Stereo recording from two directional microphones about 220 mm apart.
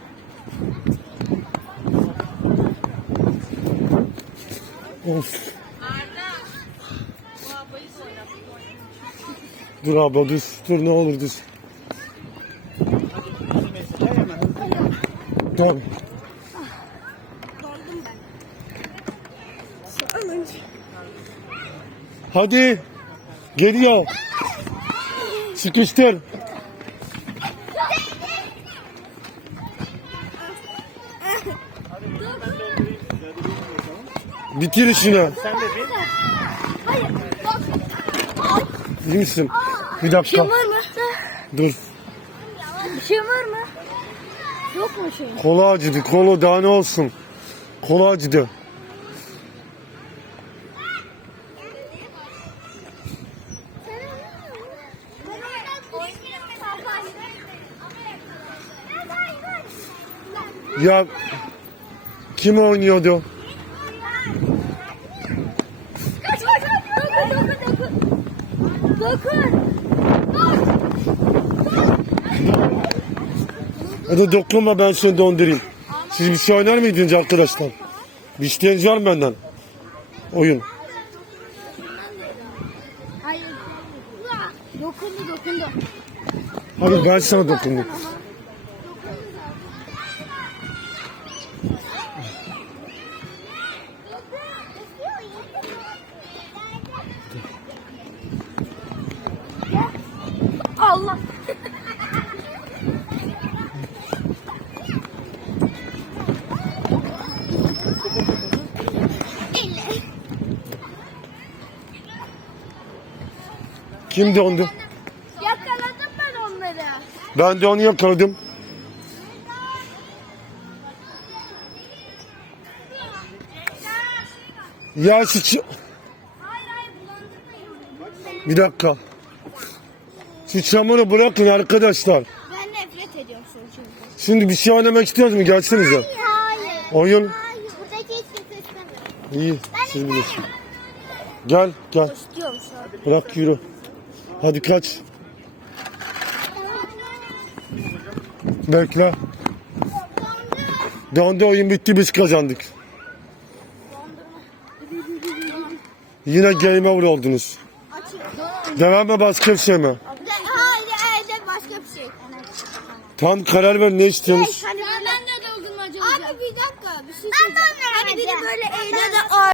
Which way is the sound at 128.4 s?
50° left (ahead or behind).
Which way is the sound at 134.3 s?
40° left (ahead or behind).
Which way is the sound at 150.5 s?
10° right (ahead or behind).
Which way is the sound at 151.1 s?
60° left (ahead or behind).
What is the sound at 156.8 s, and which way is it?
Speech, 35° left (ahead or behind).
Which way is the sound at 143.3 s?
40° left (ahead or behind).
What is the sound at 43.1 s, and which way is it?
Speech, 5° right (ahead or behind).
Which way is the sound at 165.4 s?
20° left (ahead or behind).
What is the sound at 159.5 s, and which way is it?
A man's voice, 60° left (ahead or behind).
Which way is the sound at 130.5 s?
45° left (ahead or behind).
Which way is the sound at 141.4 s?
25° left (ahead or behind).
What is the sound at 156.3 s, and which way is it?
Speech, 35° left (ahead or behind).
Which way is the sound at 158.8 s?
40° left (ahead or behind).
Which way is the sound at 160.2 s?
20° left (ahead or behind).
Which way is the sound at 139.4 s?
35° left (ahead or behind).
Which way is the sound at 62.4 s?
50° left (ahead or behind).